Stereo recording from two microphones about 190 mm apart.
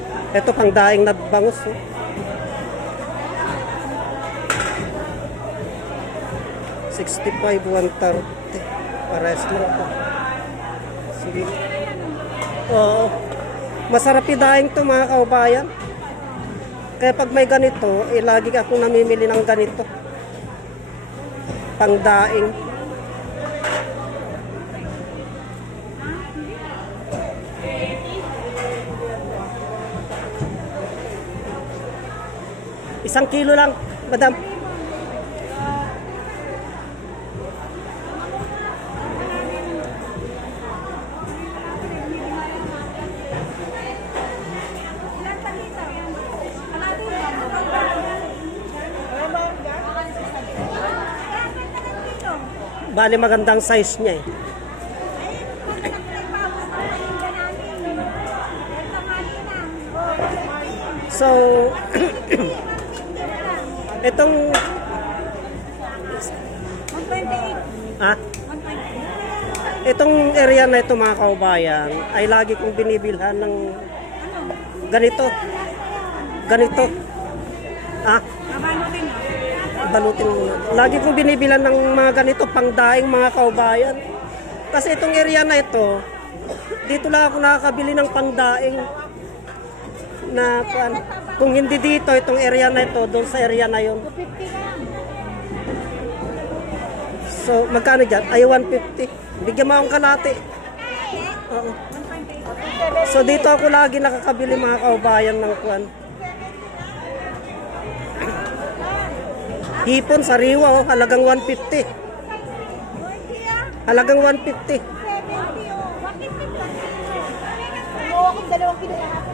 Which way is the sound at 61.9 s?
70° left (ahead or behind).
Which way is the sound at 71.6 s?
70° left (ahead or behind).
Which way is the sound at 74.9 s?
60° left (ahead or behind).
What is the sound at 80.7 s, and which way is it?
A man's voice, 60° left (ahead or behind).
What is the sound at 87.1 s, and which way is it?
A man's voice, 60° left (ahead or behind).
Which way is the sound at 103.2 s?
65° left (ahead or behind).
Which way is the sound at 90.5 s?
50° left (ahead or behind).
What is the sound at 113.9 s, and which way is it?
A man's voice, 55° left (ahead or behind).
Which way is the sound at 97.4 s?
60° left (ahead or behind).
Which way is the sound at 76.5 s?
65° left (ahead or behind).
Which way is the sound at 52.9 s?
60° left (ahead or behind).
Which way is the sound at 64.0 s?
60° left (ahead or behind).